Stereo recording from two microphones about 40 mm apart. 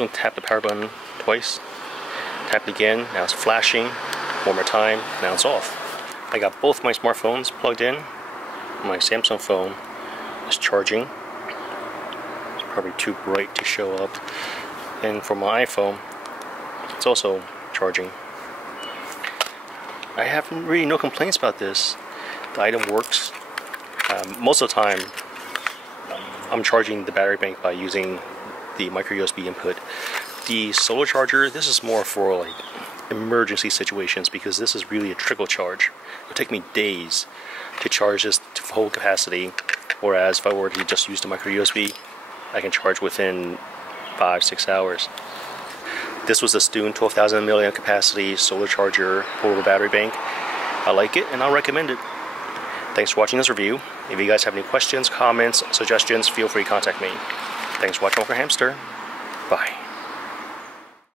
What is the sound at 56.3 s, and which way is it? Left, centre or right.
Speech, centre.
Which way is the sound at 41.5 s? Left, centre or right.
Centre.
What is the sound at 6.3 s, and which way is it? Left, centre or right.
Speech, centre.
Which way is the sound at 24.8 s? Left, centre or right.
Centre.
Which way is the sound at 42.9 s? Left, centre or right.
Centre.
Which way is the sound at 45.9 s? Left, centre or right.
Centre.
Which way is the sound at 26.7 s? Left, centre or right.
Centre.